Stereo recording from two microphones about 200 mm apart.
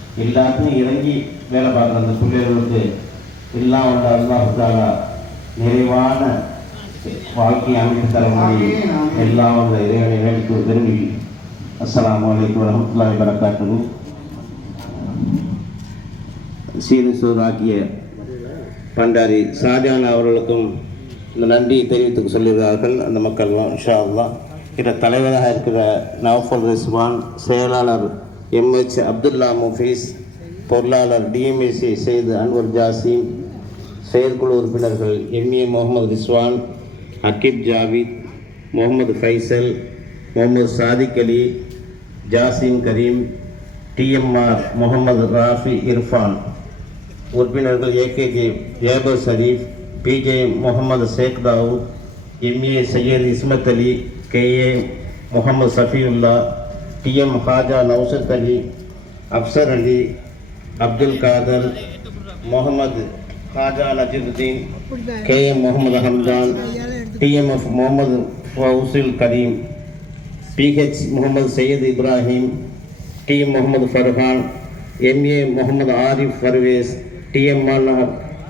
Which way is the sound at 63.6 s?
40° left (ahead or behind).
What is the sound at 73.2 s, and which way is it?
A man's voice, 60° left (ahead or behind).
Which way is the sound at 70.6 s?
45° left (ahead or behind).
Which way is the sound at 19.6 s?
60° left (ahead or behind).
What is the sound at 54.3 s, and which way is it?
A man's voice, 45° right (ahead or behind).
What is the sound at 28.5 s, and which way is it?
A man's voice, 40° left (ahead or behind).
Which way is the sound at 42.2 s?
45° right (ahead or behind).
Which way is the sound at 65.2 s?
25° left (ahead or behind).